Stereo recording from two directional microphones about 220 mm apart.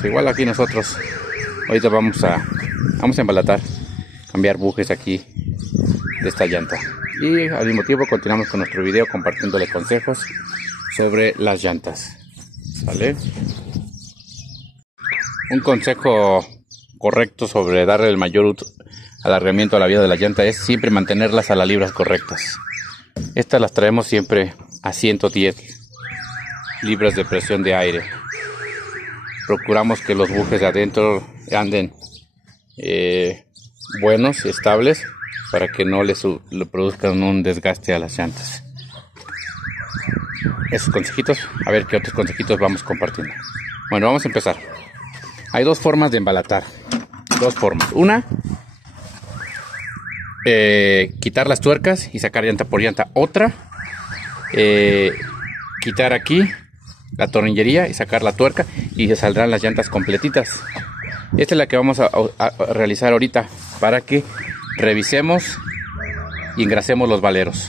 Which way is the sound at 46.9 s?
30° left (ahead or behind).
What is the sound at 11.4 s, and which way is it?
Car alarm, 25° right (ahead or behind).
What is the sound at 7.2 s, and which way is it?
Car alarm, 10° left (ahead or behind).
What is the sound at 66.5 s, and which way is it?
Speech, 5° right (ahead or behind).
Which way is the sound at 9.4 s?
20° right (ahead or behind).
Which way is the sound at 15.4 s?
Centre (ahead or behind).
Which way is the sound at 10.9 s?
55° right (ahead or behind).